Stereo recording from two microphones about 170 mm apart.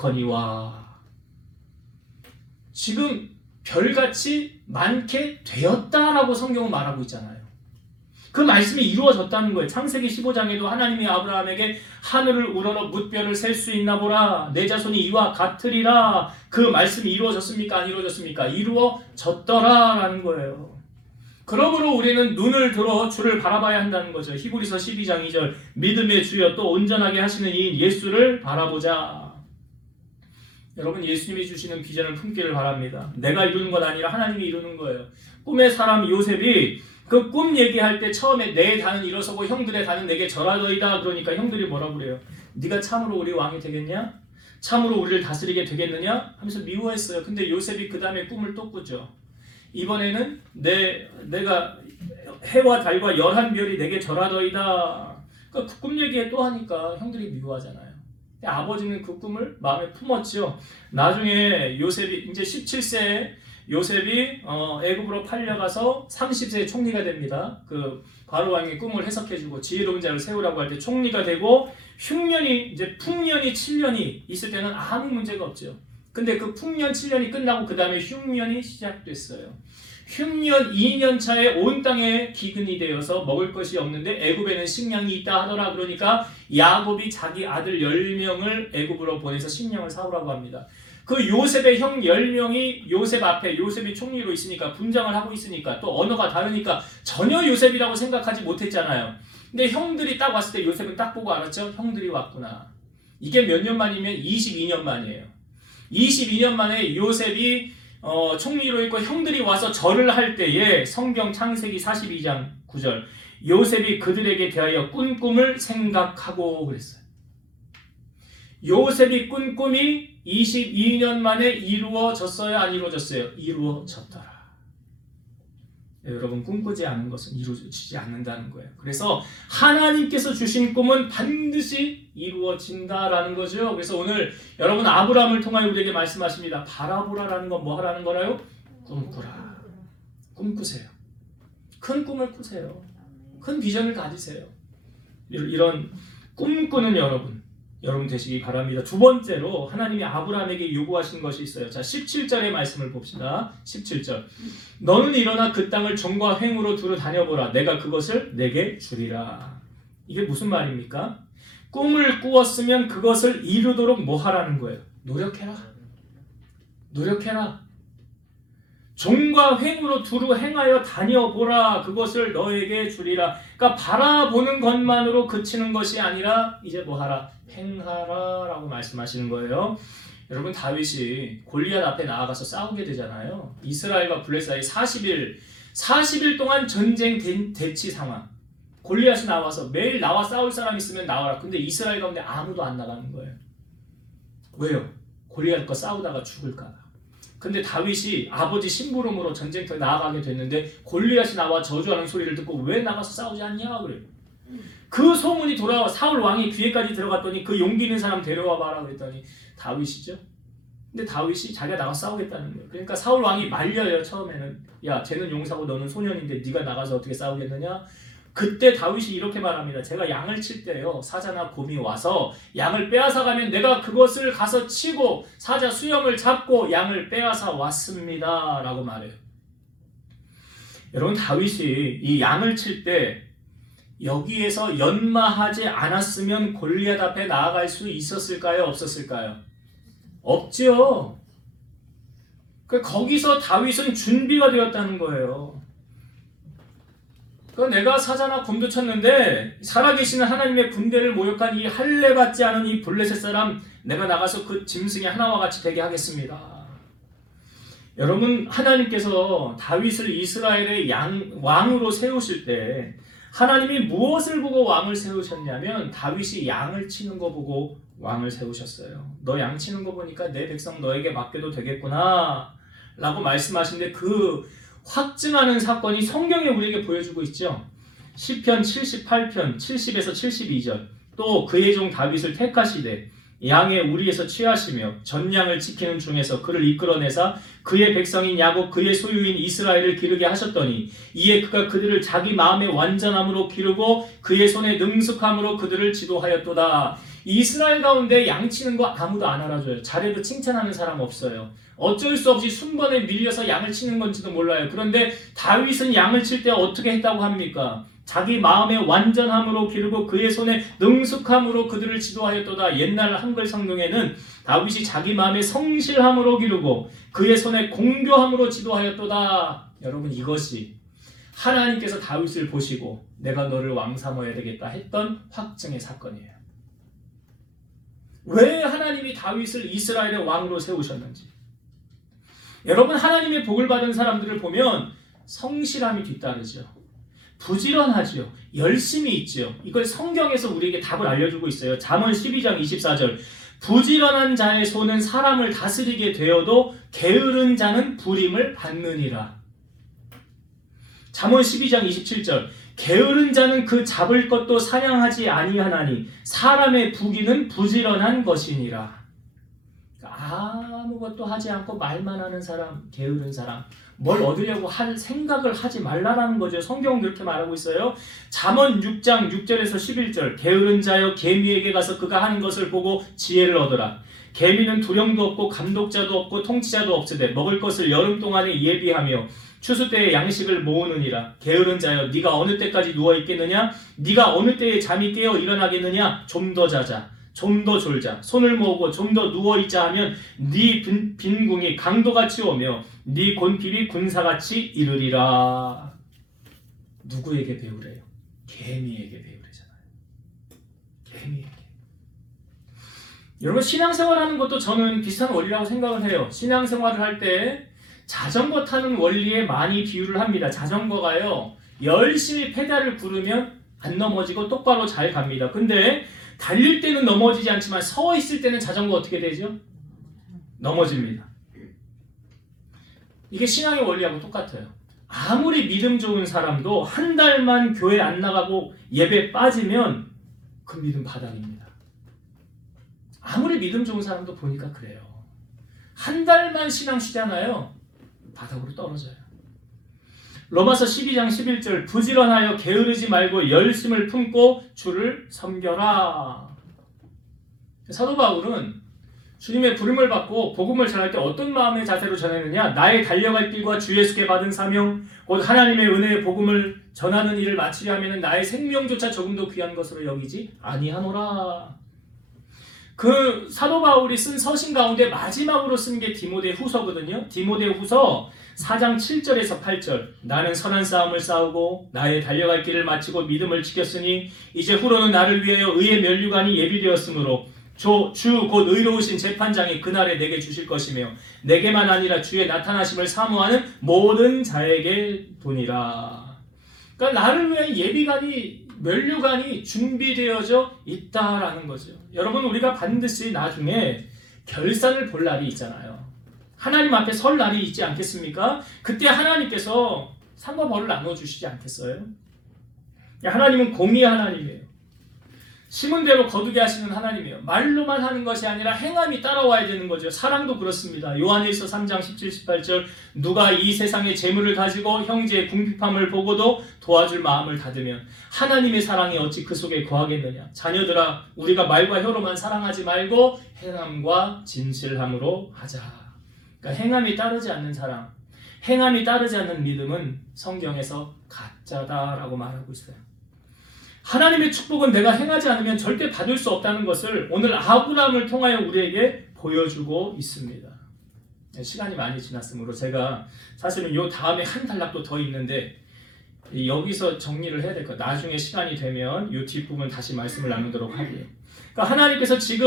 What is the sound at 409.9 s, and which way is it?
Speech, 25° left (ahead or behind).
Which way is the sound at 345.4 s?
25° left (ahead or behind).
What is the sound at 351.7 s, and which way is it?
Speech, 25° left (ahead or behind).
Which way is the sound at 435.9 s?
25° left (ahead or behind).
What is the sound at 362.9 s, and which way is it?
Speech, 20° left (ahead or behind).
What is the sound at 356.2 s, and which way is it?
Speech, 20° left (ahead or behind).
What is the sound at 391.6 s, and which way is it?
Speech, 25° left (ahead or behind).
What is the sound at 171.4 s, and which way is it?
Speech, 20° left (ahead or behind).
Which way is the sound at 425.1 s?
25° left (ahead or behind).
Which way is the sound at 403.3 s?
20° left (ahead or behind).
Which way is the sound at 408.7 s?
20° left (ahead or behind).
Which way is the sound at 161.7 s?
25° left (ahead or behind).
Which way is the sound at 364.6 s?
20° left (ahead or behind).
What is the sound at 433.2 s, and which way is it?
A man's voice, 25° left (ahead or behind).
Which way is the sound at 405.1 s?
25° left (ahead or behind).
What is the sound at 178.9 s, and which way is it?
Speech, 20° left (ahead or behind).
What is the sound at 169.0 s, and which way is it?
Speech, 20° left (ahead or behind).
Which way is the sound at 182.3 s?
25° left (ahead or behind).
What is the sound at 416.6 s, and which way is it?
A man's voice, 20° left (ahead or behind).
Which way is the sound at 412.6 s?
20° left (ahead or behind).